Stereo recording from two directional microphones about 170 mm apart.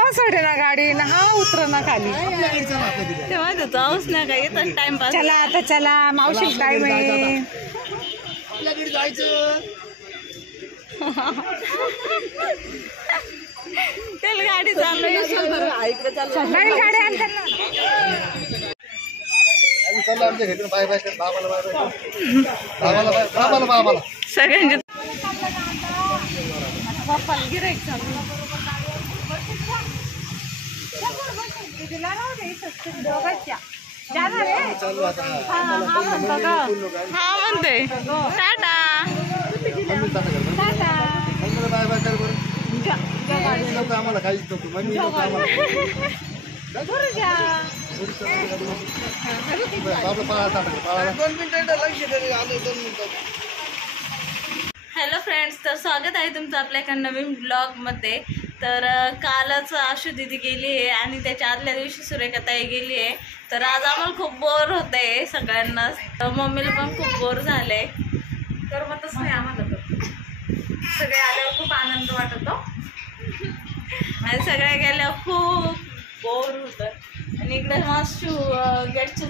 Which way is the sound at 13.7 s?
15° left (ahead or behind).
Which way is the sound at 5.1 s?
60° right (ahead or behind).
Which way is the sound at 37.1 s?
30° right (ahead or behind).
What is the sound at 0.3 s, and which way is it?
Speech, 60° right (ahead or behind).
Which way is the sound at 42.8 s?
30° left (ahead or behind).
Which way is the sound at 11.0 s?
35° left (ahead or behind).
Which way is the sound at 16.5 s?
50° right (ahead or behind).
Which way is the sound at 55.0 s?
Centre (ahead or behind).